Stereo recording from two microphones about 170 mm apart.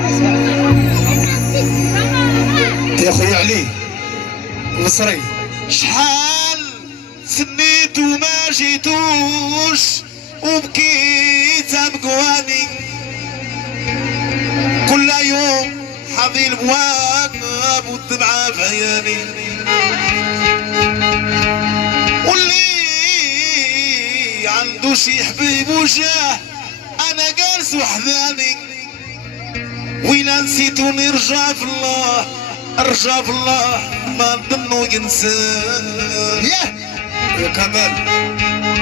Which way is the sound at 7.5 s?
80° right.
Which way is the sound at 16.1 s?
70° right (ahead or behind).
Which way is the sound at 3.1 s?
70° right (ahead or behind).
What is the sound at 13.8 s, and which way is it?
Music, 65° right (ahead or behind).